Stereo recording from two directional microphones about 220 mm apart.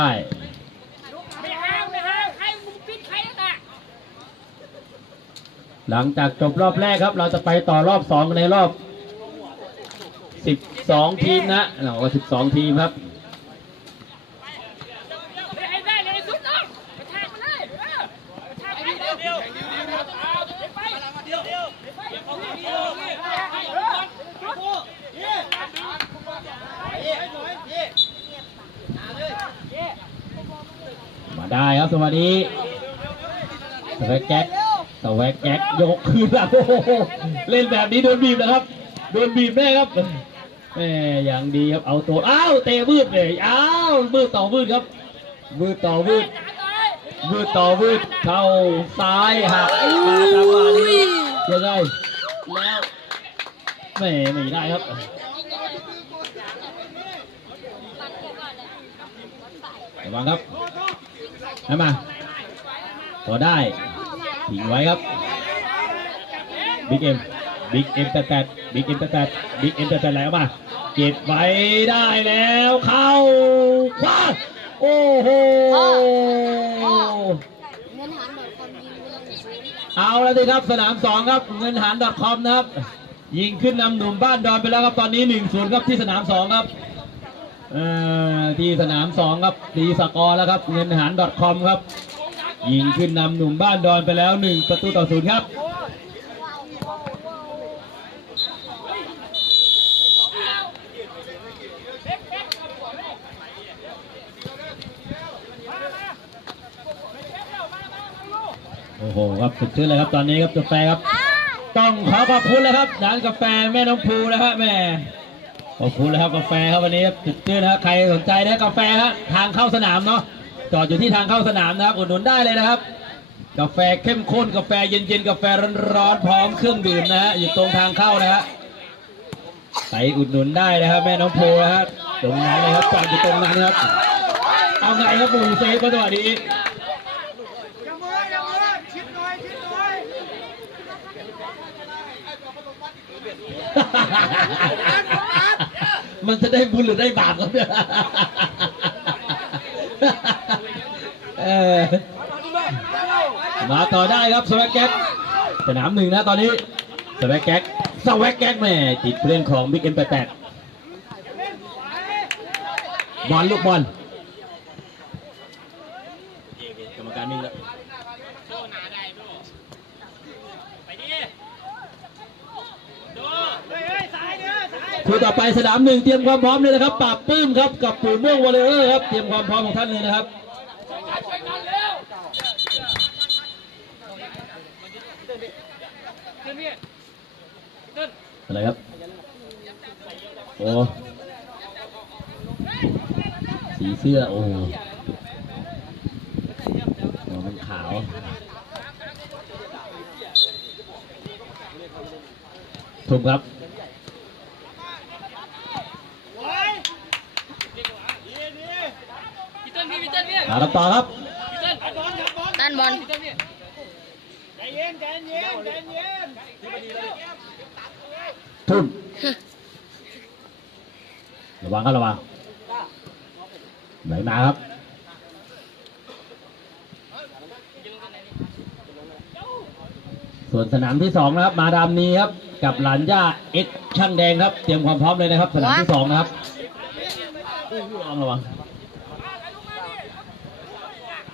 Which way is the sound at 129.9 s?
30° right (ahead or behind).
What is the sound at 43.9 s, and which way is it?
Speech, 35° right (ahead or behind).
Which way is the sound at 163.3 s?
30° right (ahead or behind).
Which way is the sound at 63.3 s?
35° right (ahead or behind).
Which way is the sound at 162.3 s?
50° right (ahead or behind).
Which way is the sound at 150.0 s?
35° right (ahead or behind).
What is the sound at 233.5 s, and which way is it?
A man's voice, 35° right (ahead or behind).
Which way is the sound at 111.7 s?
35° right (ahead or behind).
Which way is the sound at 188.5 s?
25° right (ahead or behind).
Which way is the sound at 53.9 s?
20° right (ahead or behind).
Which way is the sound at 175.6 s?
30° right (ahead or behind).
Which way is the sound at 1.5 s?
40° left (ahead or behind).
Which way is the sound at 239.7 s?
10° left (ahead or behind).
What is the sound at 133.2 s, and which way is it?
Speech, 40° right (ahead or behind).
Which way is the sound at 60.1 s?
35° right (ahead or behind).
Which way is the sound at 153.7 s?
30° right (ahead or behind).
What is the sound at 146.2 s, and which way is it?
A man's voice, 35° right (ahead or behind).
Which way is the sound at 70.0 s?
30° right (ahead or behind).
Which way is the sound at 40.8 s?
35° right (ahead or behind).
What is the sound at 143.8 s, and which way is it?
Snicker, 40° right (ahead or behind).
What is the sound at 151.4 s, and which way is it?
Speech, 40° right (ahead or behind).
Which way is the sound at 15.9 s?
45° left (ahead or behind).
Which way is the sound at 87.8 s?
35° right (ahead or behind).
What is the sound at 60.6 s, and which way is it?
Chop, 50° right (ahead or behind).